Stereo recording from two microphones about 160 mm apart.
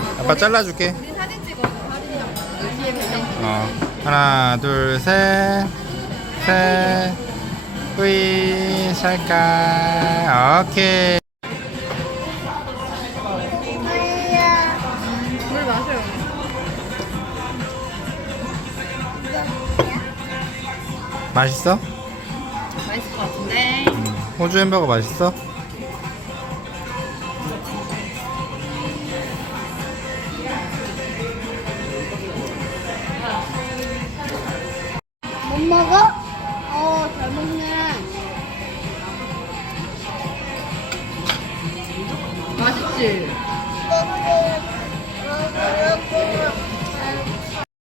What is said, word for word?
아빠 잘라줄게. 우리 사진 찍어줘. 하린이랑 뒤에 배경. 어. 하나, 둘, 셋. 셋. 뿌이. 찰칵. 오케이. 물 마셔요. 맛있어? 맛있을 것 같은데. 음, 호주 햄버거 맛있어? 못 먹어? 어, 잘 먹네. 맛있지?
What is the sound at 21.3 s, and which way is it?
Speech, 10° right (ahead or behind).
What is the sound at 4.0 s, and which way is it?
Speech, centre (ahead or behind).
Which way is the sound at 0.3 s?
10° right (ahead or behind).